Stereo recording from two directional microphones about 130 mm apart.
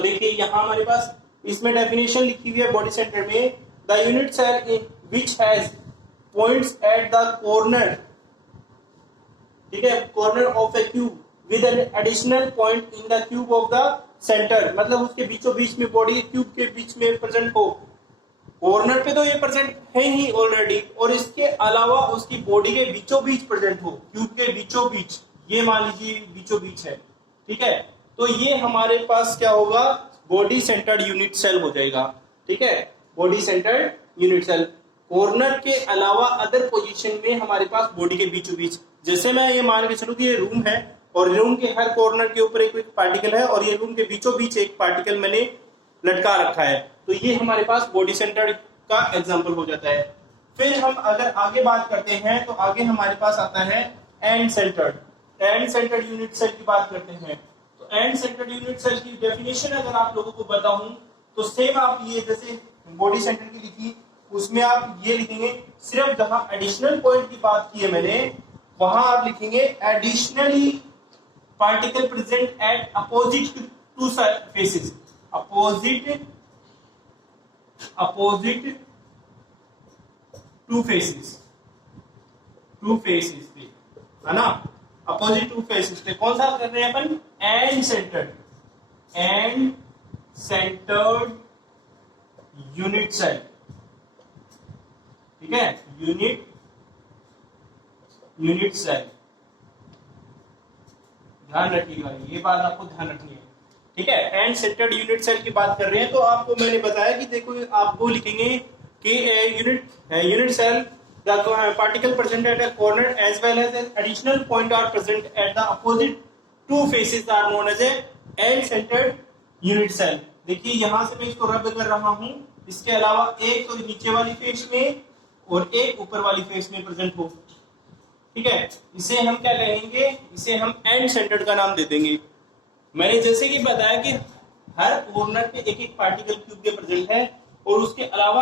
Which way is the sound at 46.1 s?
25° right (ahead or behind).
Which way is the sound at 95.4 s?
30° right (ahead or behind).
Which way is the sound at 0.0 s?
30° right (ahead or behind).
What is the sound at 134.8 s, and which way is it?
A woman's voice, 30° right (ahead or behind).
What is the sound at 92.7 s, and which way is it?
A man's voice, 25° right (ahead or behind).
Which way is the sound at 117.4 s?
30° right (ahead or behind).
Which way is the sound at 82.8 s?
30° right (ahead or behind).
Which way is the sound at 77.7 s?
30° right (ahead or behind).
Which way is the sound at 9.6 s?
30° right (ahead or behind).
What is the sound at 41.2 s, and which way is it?
A man's voice, 35° right (ahead or behind).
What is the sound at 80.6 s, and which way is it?
A man's voice, 25° right (ahead or behind).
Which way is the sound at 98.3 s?
30° right (ahead or behind).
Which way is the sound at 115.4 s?
35° right (ahead or behind).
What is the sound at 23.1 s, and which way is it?
A man's voice, 35° right (ahead or behind).